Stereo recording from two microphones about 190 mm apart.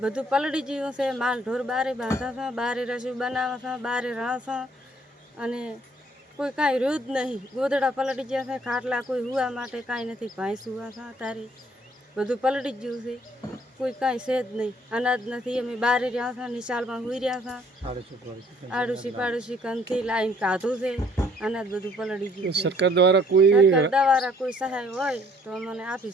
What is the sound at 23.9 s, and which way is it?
Speech, 5° right (ahead or behind).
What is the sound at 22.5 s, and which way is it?
Speech, 60° right (ahead or behind).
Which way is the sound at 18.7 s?
5° right (ahead or behind).